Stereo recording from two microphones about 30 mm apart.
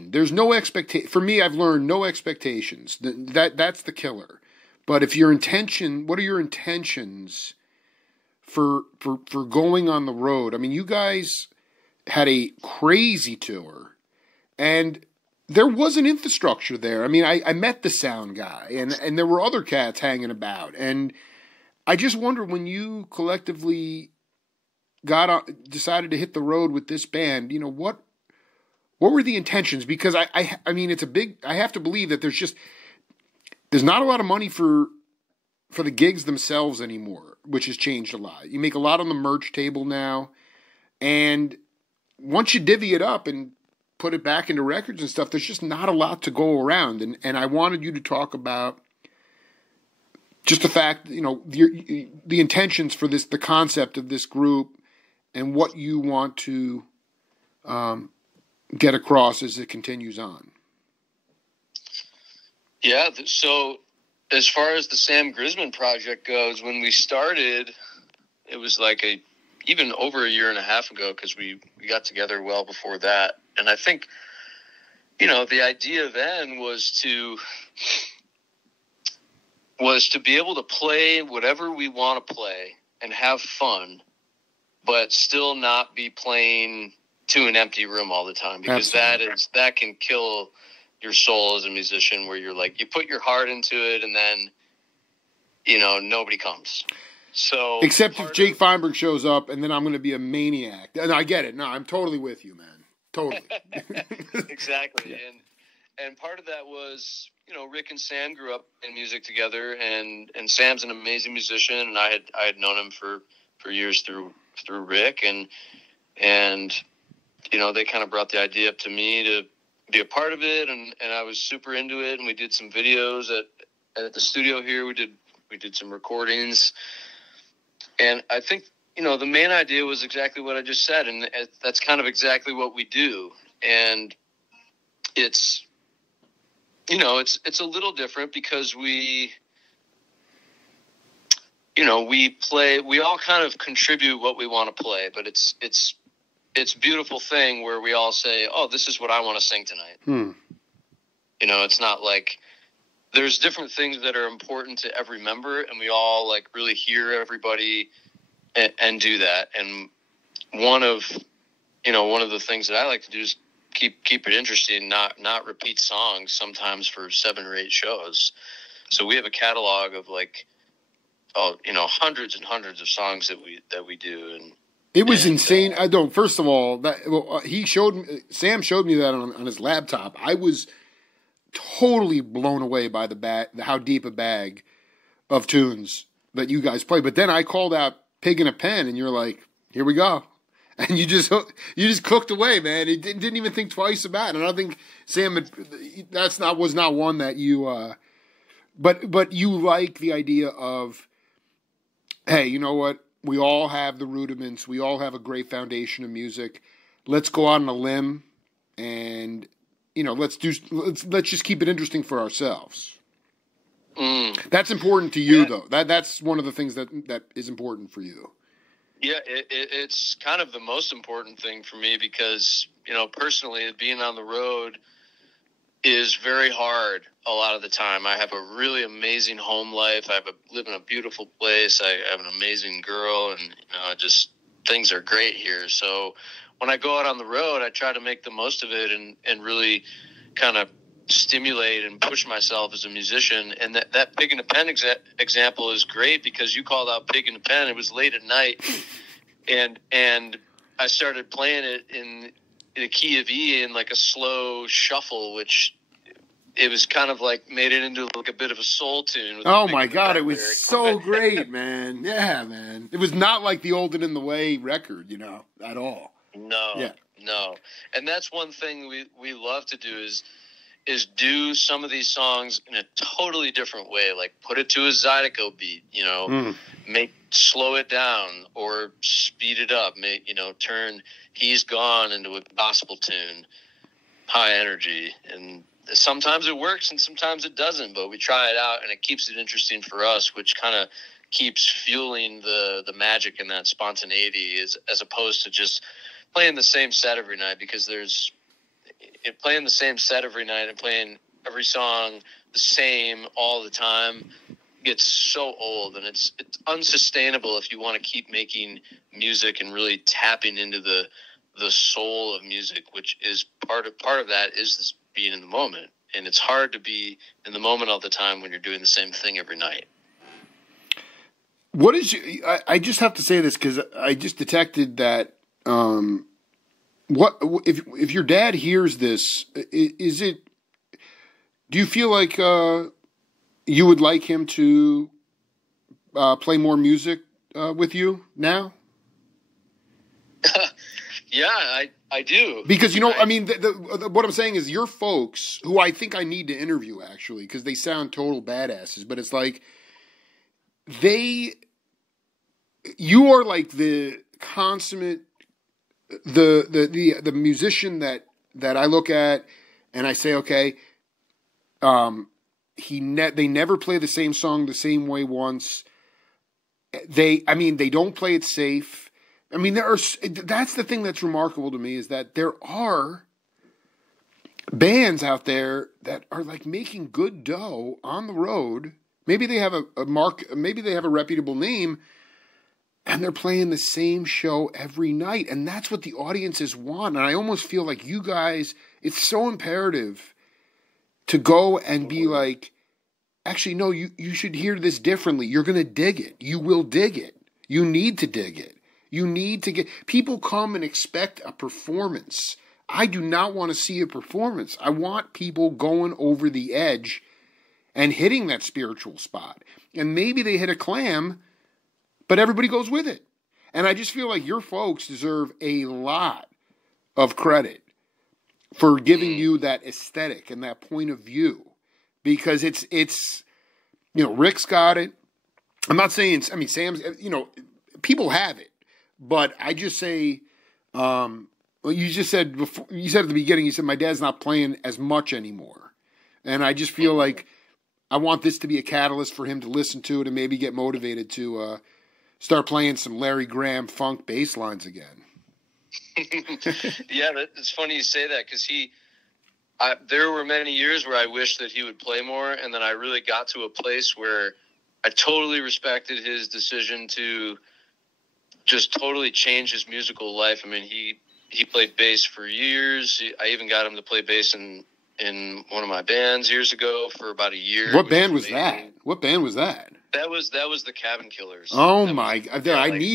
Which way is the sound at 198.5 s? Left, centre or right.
Right.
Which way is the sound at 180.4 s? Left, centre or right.
Right.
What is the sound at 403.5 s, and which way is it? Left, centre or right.
Speech, right.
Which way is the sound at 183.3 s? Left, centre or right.
Right.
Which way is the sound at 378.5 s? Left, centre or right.
Right.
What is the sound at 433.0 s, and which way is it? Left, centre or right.
Speech, right.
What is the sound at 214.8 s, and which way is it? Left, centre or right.
Speech, centre.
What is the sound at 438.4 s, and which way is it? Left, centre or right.
Speech, right.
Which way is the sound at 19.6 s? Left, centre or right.
Right.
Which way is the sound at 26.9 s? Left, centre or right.
Right.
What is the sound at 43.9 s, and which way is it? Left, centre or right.
Speech, right.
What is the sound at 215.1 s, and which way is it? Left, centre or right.
Speech, right.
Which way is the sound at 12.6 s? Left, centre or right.
Right.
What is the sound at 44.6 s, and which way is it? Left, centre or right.
Speech, right.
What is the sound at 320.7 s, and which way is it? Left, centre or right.
Tick, right.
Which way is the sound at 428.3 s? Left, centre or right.
Right.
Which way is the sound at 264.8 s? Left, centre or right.
Right.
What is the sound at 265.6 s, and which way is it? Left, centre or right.
Speech, right.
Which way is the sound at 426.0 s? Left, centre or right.
Right.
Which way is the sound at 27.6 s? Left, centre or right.
Right.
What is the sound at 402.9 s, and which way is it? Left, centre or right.
Speech, right.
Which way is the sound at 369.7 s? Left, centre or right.
Right.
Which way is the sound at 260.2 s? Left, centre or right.
Right.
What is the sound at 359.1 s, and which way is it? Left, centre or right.
Speech, centre.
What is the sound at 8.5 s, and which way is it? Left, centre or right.
Speech, right.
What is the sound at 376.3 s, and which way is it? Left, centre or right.
Speech, right.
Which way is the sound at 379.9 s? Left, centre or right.
Right.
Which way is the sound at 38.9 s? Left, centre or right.
Right.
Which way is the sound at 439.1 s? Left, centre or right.
Centre.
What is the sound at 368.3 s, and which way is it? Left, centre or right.
Speech, right.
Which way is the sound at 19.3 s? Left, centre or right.
Right.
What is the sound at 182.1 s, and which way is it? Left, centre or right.
Speech, right.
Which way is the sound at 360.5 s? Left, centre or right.
Right.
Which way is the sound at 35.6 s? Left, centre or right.
Right.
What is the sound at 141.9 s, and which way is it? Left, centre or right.
A man's voice, centre.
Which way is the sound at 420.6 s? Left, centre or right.
Right.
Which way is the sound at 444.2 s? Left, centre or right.
Right.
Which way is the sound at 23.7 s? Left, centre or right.
Right.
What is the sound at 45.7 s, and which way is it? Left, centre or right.
Speech, right.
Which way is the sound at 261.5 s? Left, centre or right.
Right.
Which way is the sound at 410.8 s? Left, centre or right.
Right.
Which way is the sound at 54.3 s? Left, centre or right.
Right.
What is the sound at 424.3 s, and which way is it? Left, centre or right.
Speech, right.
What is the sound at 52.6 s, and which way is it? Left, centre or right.
Speech, right.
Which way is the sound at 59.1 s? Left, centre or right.
Right.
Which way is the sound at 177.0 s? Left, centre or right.
Right.